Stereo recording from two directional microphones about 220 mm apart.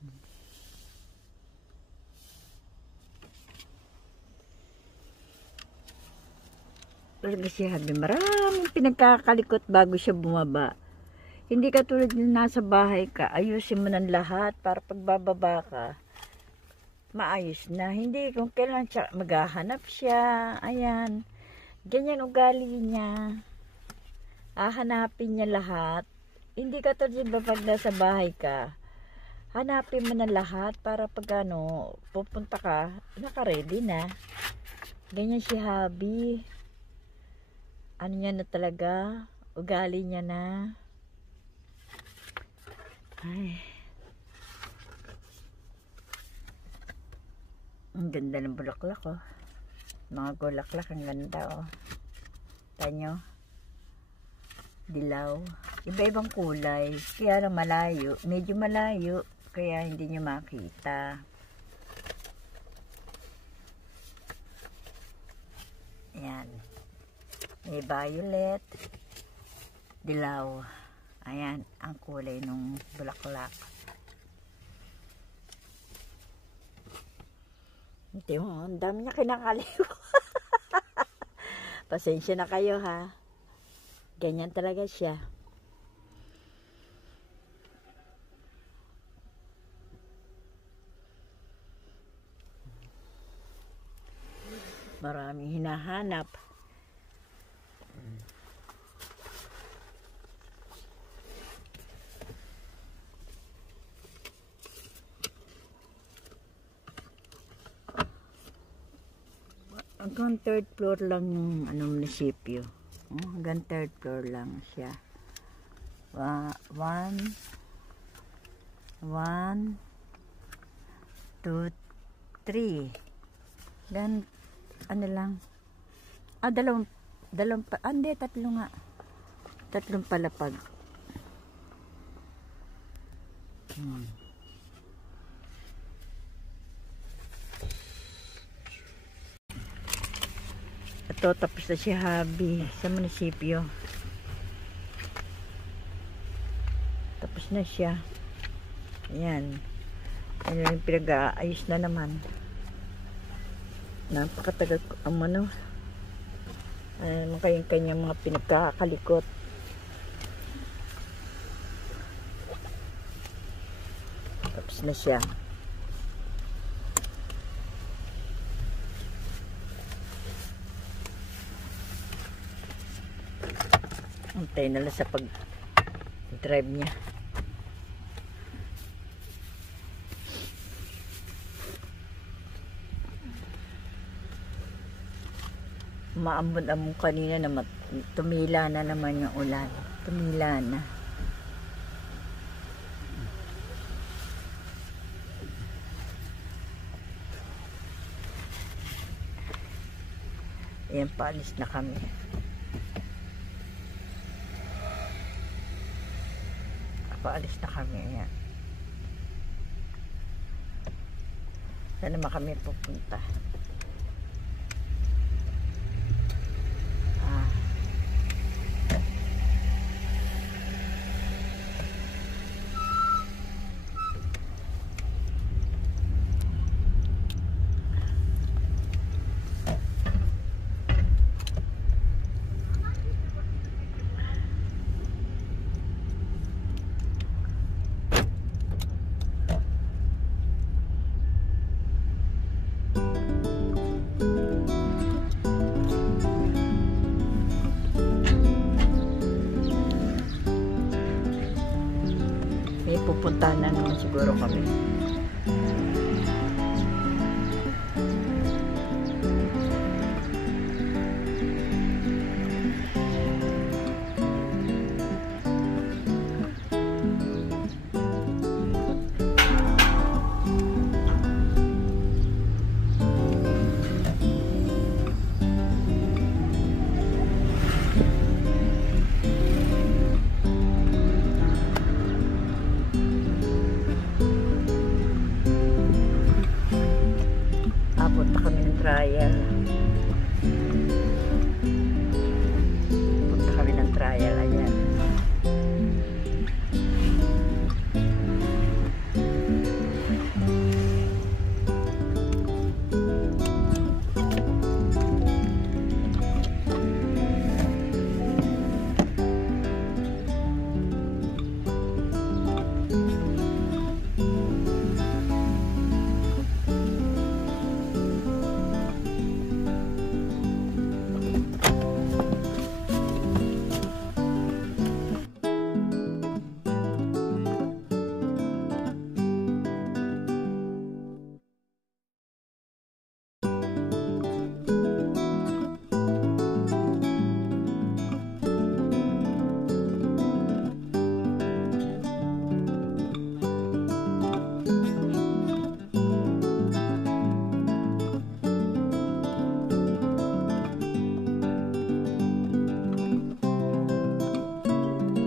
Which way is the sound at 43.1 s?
5° left (ahead or behind).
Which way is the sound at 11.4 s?
Centre (ahead or behind).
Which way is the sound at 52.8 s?
15° left (ahead or behind).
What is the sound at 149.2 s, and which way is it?
Speech, centre (ahead or behind).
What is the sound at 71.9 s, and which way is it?
Speech, 10° right (ahead or behind).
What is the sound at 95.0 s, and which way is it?
Speech, centre (ahead or behind).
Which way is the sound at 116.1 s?
5° right (ahead or behind).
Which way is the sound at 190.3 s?
15° left (ahead or behind).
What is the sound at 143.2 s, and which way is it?
Speech, 5° left (ahead or behind).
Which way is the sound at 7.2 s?
Centre (ahead or behind).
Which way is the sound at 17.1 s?
10° right (ahead or behind).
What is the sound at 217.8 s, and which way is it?
Vehicle, 45° right (ahead or behind).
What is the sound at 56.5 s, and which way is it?
Speech, 15° left (ahead or behind).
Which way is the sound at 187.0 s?
20° left (ahead or behind).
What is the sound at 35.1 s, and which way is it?
Speech, 20° right (ahead or behind).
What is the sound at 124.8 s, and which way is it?
Speech, 15° right (ahead or behind).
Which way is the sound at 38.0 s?
20° right (ahead or behind).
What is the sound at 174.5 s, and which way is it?
Speech, 5° right (ahead or behind).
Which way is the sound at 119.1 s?
15° right (ahead or behind).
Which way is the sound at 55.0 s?
15° left (ahead or behind).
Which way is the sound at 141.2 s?
Centre (ahead or behind).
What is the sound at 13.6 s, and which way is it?
Speech, 10° right (ahead or behind).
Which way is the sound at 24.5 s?
20° right (ahead or behind).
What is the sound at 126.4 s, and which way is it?
Speech, 15° right (ahead or behind).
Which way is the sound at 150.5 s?
10° right (ahead or behind).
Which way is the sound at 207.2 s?
10° right (ahead or behind).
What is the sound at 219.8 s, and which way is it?
Vehicle, 35° right (ahead or behind).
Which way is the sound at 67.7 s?
10° left (ahead or behind).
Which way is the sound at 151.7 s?
15° left (ahead or behind).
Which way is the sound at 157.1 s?
25° left (ahead or behind).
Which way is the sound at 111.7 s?
Centre (ahead or behind).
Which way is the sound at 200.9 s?
10° right (ahead or behind).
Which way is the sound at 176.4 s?
5° right (ahead or behind).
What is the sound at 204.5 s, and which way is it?
Vehicle, 50° right (ahead or behind).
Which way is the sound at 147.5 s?
5° left (ahead or behind).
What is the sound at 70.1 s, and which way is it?
Speech, 5° left (ahead or behind).